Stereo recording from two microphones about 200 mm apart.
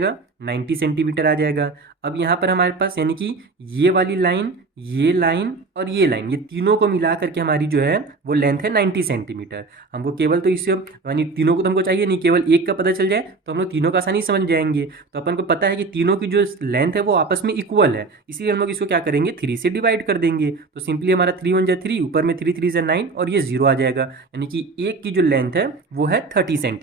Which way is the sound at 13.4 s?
55° right (ahead or behind).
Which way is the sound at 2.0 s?
50° right (ahead or behind).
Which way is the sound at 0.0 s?
55° right (ahead or behind).